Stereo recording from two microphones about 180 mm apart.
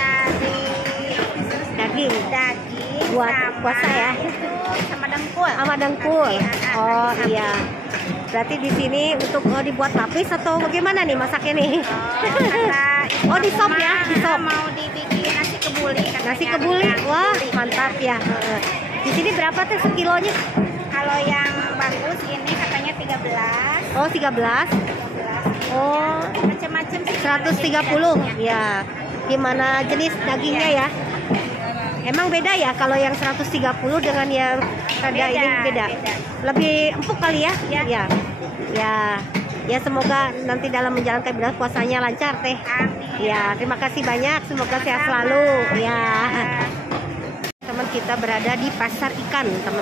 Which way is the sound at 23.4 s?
20° right (ahead or behind).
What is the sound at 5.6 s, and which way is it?
Speech, 10° right (ahead or behind).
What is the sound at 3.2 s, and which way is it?
Speech, 10° right (ahead or behind).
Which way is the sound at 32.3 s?
5° left (ahead or behind).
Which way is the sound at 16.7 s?
5° right (ahead or behind).